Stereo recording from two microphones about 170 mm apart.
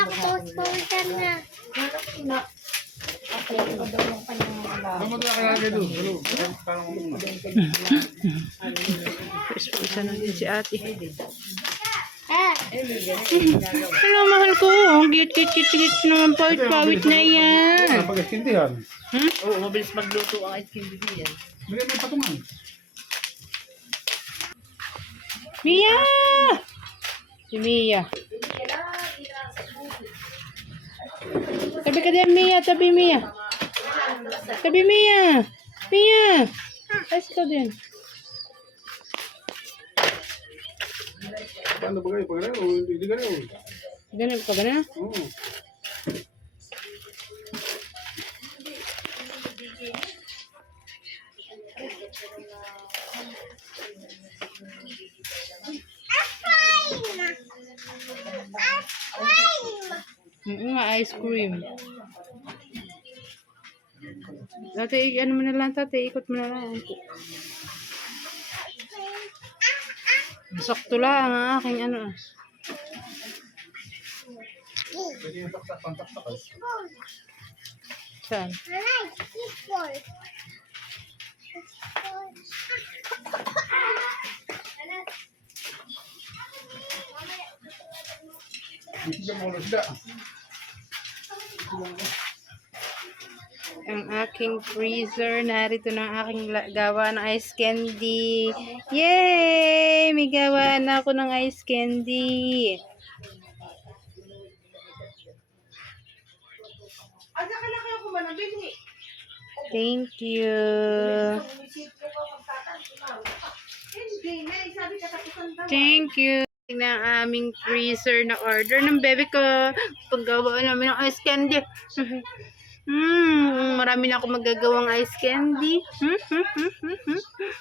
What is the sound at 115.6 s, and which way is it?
A woman's voice, centre (ahead or behind).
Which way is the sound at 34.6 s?
45° left (ahead or behind).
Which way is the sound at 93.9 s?
Centre (ahead or behind).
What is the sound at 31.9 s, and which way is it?
Speech, 45° left (ahead or behind).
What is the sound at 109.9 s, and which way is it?
A woman's voice, 5° right (ahead or behind).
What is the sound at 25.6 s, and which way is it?
Speech, 40° left (ahead or behind).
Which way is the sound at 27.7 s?
40° left (ahead or behind).